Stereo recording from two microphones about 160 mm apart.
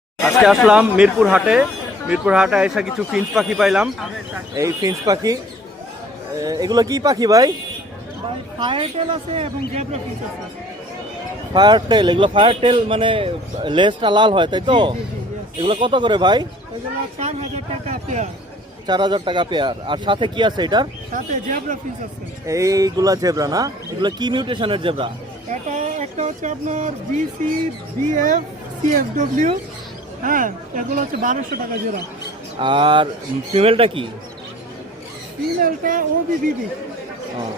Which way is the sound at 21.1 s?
55° right (ahead or behind).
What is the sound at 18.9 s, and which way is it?
Speech, 30° right (ahead or behind).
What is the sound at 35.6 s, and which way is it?
Speech, 55° right (ahead or behind).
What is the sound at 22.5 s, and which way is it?
Speech, 20° right (ahead or behind).